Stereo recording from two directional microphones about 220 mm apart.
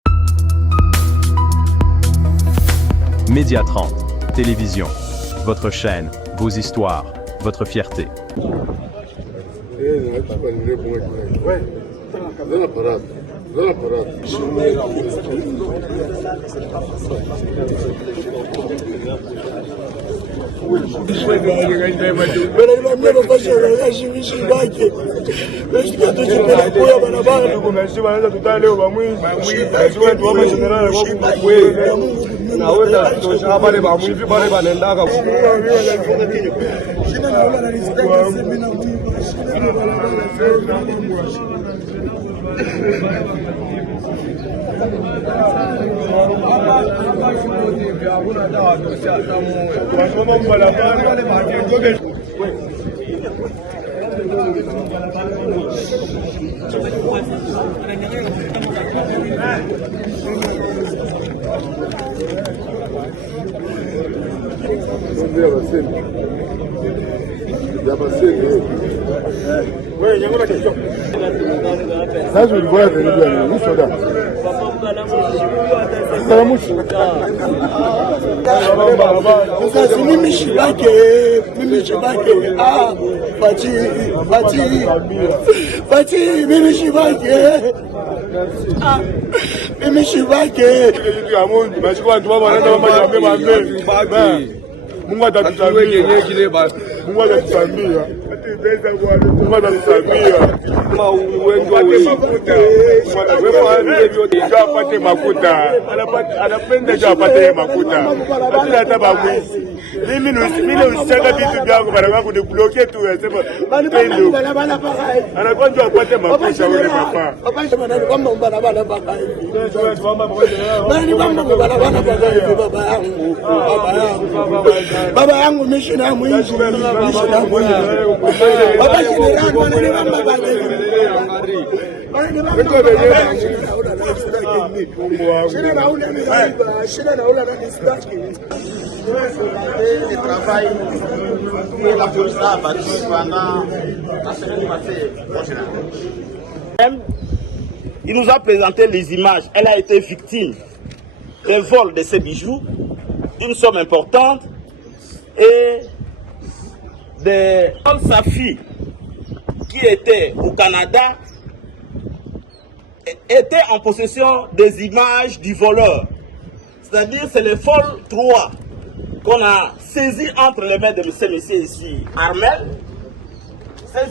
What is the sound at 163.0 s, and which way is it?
A man's voice, 40° right (ahead or behind).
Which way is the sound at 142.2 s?
25° right (ahead or behind).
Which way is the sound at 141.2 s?
45° right (ahead or behind).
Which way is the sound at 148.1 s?
50° right (ahead or behind).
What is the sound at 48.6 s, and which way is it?
A man's voice, 50° right (ahead or behind).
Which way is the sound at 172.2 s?
20° right (ahead or behind).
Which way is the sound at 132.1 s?
55° right (ahead or behind).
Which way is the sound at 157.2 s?
45° right (ahead or behind).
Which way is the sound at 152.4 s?
30° right (ahead or behind).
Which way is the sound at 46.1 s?
50° right (ahead or behind).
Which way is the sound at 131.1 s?
45° right (ahead or behind).